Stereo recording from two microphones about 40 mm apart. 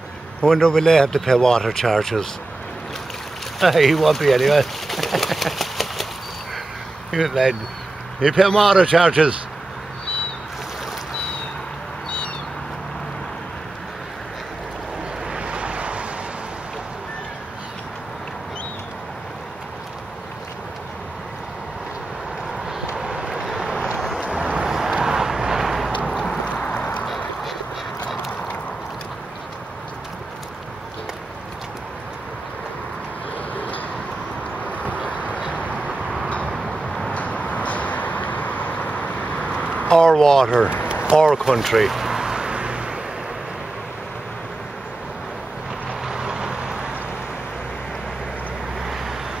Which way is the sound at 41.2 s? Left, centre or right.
Centre.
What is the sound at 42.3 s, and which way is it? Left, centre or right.
Vehicle, right.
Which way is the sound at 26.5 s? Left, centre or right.
Left.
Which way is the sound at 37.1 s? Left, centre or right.
Left.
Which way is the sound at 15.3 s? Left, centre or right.
Right.